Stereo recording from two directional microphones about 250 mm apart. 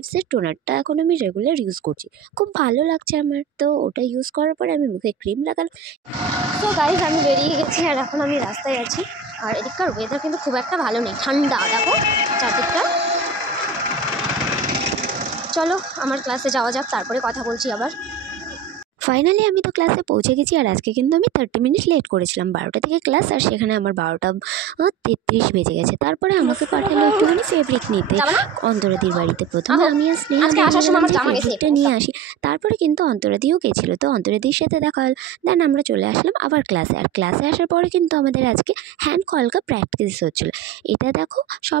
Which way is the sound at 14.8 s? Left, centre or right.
Right.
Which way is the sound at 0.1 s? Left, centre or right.
Right.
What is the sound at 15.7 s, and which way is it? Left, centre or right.
Speech, centre.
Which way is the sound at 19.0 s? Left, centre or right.
Right.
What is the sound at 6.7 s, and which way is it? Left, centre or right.
Speech, centre.